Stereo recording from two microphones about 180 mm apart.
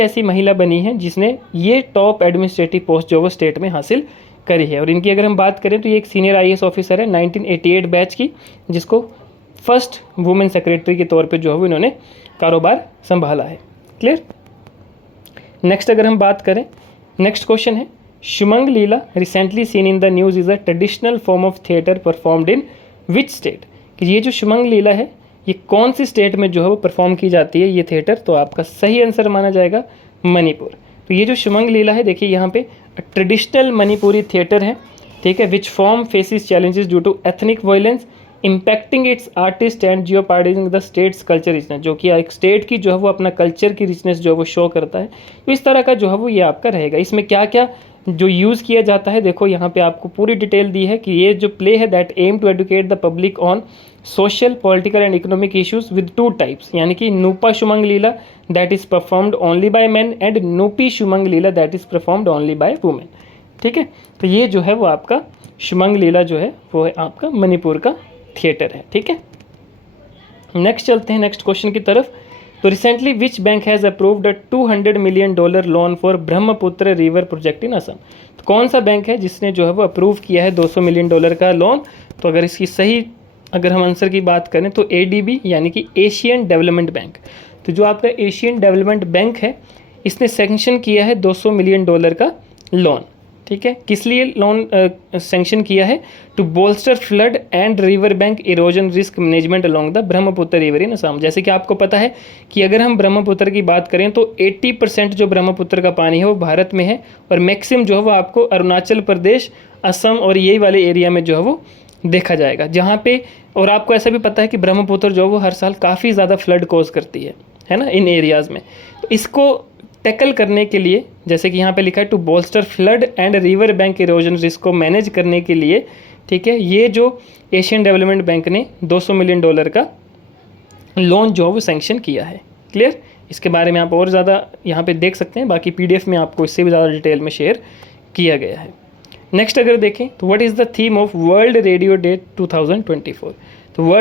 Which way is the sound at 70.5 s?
35° left (ahead or behind).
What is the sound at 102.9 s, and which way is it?
Speech, 45° left (ahead or behind).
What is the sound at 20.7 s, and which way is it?
Speech, 40° left (ahead or behind).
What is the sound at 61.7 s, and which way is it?
Speech, 35° left (ahead or behind).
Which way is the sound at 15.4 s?
40° left (ahead or behind).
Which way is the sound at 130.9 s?
40° left (ahead or behind).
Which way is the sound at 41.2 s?
35° left (ahead or behind).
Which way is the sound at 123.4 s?
45° left (ahead or behind).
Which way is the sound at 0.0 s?
40° left (ahead or behind).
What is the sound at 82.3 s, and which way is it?
Speech, 45° left (ahead or behind).